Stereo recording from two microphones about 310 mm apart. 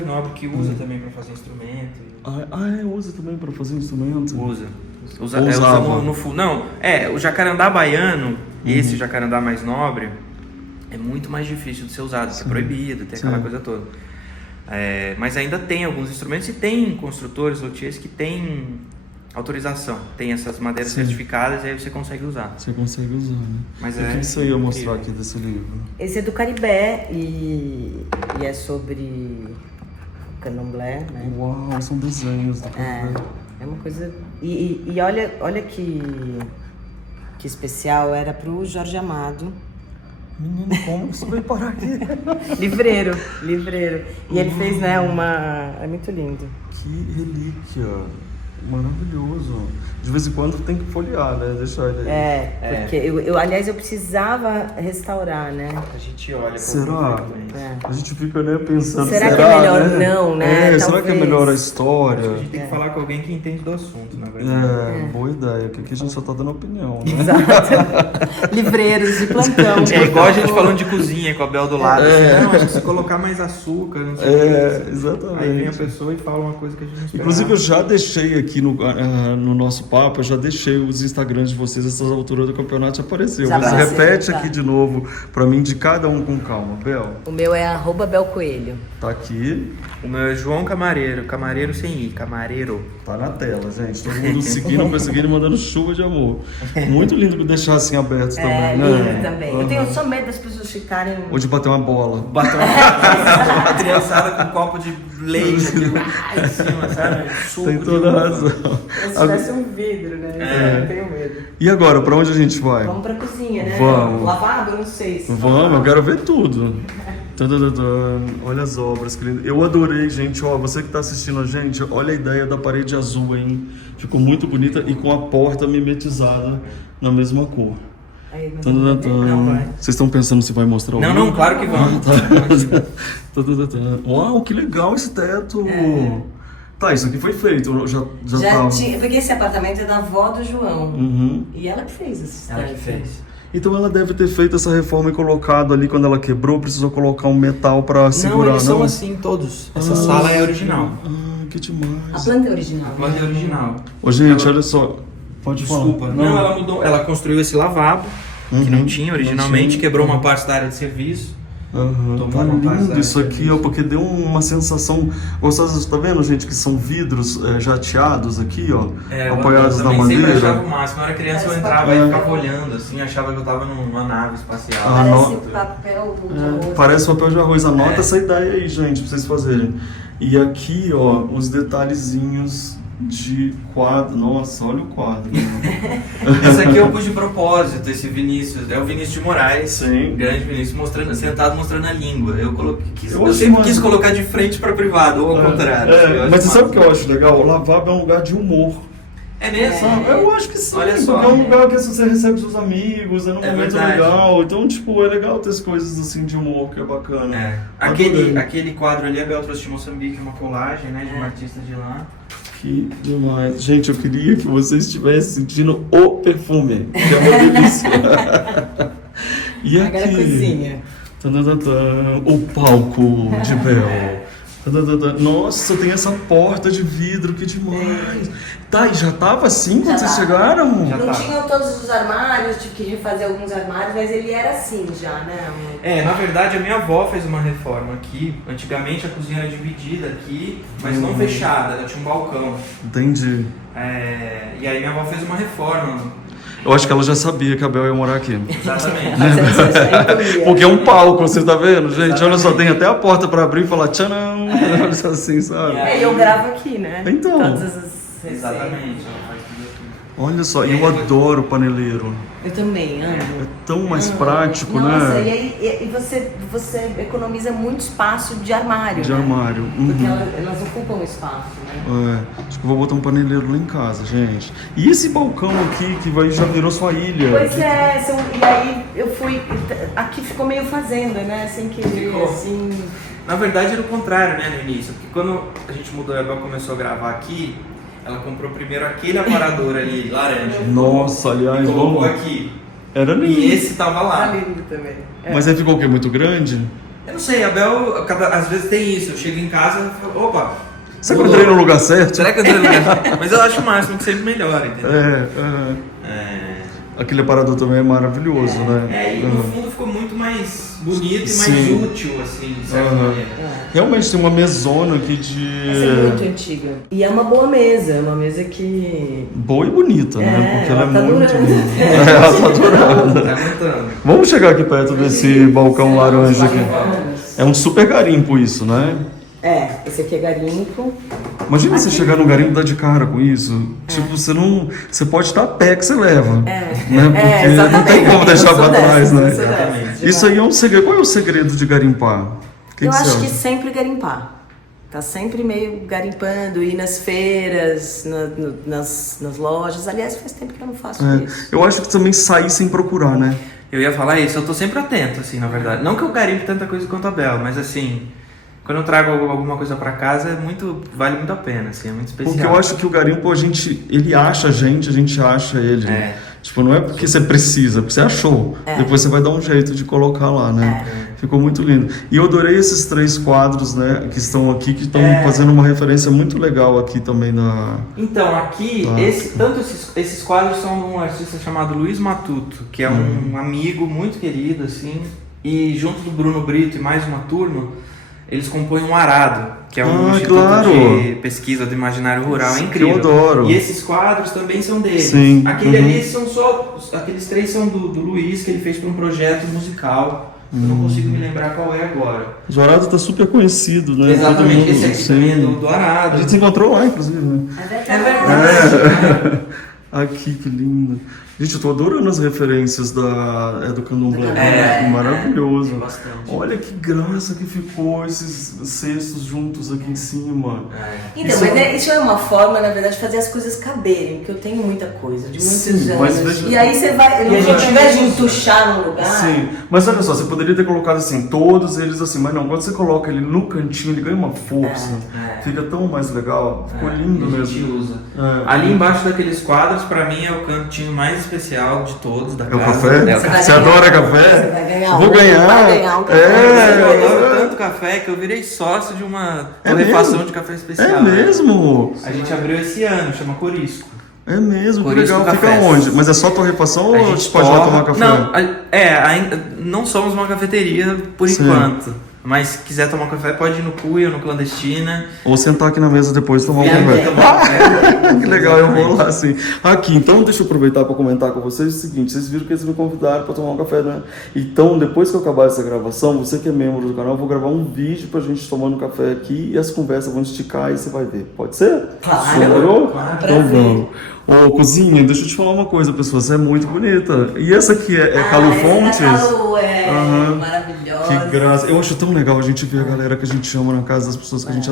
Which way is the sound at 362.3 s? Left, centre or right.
Centre.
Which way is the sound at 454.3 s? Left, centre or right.
Centre.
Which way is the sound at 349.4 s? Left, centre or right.
Centre.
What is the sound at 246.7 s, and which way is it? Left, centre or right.
A man's voice, centre.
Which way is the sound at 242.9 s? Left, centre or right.
Centre.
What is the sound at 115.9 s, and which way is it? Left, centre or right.
A man's voice, centre.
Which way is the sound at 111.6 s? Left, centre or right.
Centre.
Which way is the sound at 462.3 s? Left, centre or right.
Centre.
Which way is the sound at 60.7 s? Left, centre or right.
Centre.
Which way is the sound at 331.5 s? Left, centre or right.
Centre.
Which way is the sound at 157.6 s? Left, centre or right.
Centre.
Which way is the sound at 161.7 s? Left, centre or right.
Centre.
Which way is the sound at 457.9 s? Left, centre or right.
Centre.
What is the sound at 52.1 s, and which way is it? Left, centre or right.
A man's voice, centre.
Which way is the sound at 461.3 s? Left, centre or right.
Centre.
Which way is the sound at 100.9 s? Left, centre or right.
Centre.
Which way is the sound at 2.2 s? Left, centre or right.
Centre.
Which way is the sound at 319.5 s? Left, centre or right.
Centre.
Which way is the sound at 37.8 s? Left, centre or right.
Centre.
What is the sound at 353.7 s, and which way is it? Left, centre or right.
Speech, centre.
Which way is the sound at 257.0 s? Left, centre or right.
Centre.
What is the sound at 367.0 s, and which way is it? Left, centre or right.
A man's voice, centre.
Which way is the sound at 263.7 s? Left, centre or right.
Centre.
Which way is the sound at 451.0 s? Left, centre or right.
Centre.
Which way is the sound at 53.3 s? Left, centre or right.
Centre.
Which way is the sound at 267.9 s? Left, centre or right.
Centre.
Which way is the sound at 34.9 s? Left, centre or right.
Centre.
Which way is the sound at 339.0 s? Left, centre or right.
Centre.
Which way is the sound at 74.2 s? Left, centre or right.
Centre.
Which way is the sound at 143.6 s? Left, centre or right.
Centre.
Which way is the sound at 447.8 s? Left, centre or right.
Centre.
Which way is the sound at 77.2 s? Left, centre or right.
Centre.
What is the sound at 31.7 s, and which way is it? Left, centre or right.
Speech, centre.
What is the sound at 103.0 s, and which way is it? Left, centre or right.
Speech, centre.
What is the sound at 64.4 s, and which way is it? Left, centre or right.
A man's voice, centre.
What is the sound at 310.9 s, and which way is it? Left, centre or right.
A man's voice, centre.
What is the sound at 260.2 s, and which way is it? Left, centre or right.
Speech, centre.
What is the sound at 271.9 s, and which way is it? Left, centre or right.
Speech, centre.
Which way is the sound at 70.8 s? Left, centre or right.
Centre.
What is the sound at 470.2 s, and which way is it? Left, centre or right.
Speech, left.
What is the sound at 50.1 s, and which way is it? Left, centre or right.
A man's voice, centre.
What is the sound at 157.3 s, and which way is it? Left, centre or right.
Speech, right.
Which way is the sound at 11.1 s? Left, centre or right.
Centre.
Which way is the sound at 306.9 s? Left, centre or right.
Centre.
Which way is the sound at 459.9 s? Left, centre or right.
Centre.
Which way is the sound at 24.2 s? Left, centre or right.
Centre.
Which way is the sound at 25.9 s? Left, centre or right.
Centre.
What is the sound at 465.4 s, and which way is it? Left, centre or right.
A man's voice, centre.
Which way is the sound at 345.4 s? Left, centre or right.
Centre.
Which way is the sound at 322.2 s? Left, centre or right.
Centre.